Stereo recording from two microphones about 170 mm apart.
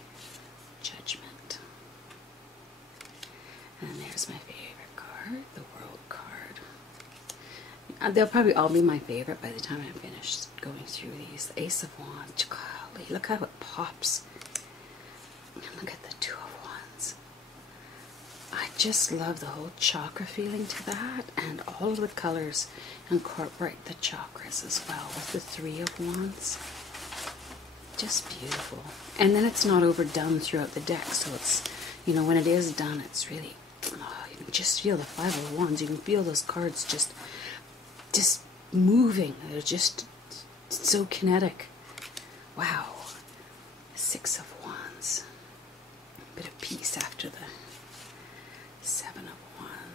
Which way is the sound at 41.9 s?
Centre (ahead or behind).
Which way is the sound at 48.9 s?
Centre (ahead or behind).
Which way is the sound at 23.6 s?
20° right (ahead or behind).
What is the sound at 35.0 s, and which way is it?
Speech, centre (ahead or behind).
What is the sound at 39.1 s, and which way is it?
Speech, centre (ahead or behind).